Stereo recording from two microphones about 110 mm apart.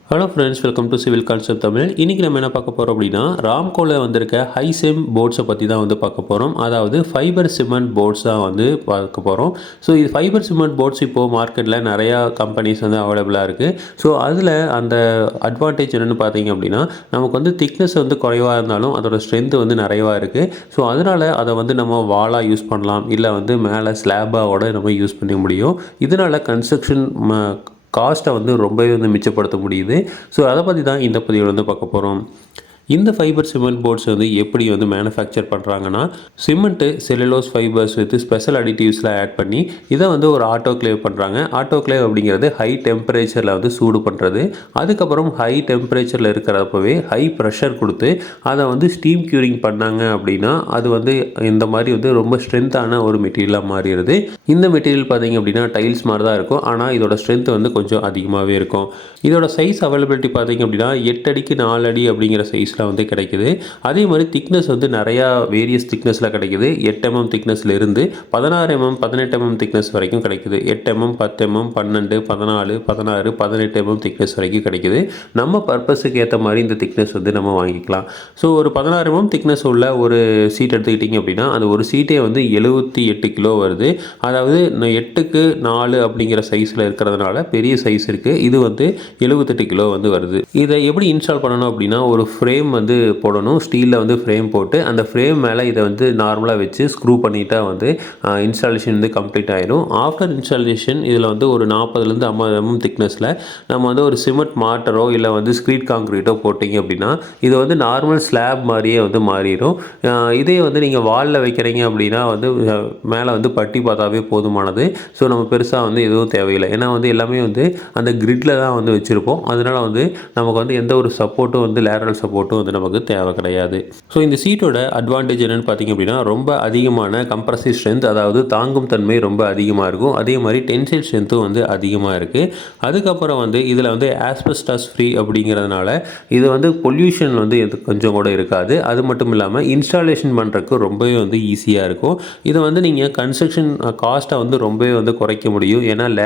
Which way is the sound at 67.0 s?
40° left (ahead or behind).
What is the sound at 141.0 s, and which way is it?
Speech, 55° left (ahead or behind).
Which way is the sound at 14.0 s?
25° left (ahead or behind).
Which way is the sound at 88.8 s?
40° left (ahead or behind).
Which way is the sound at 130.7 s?
45° left (ahead or behind).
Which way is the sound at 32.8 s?
60° left (ahead or behind).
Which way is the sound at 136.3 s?
15° left (ahead or behind).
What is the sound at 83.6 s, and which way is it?
Speech, 40° left (ahead or behind).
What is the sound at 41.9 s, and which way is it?
Speech, 30° left (ahead or behind).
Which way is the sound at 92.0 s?
30° left (ahead or behind).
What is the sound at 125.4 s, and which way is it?
Speech, 55° left (ahead or behind).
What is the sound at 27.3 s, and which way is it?
Speech, 35° left (ahead or behind).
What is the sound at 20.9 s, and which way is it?
Speech, 30° left (ahead or behind).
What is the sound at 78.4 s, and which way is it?
Speech, 40° left (ahead or behind).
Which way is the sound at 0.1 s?
50° left (ahead or behind).